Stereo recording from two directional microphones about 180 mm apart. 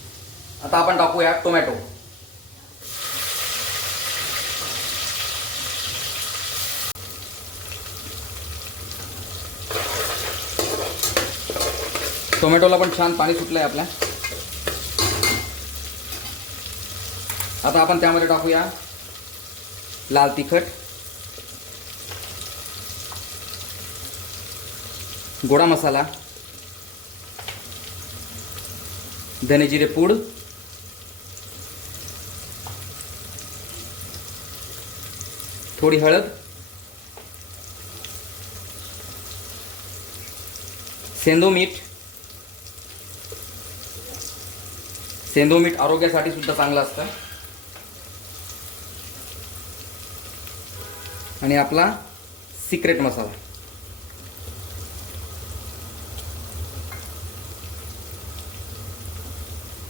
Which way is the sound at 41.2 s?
45° left (ahead or behind).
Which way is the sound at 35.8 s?
55° left (ahead or behind).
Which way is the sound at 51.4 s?
55° left (ahead or behind).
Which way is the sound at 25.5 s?
50° left (ahead or behind).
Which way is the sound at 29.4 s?
50° left (ahead or behind).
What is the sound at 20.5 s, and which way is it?
Speech, 45° left (ahead or behind).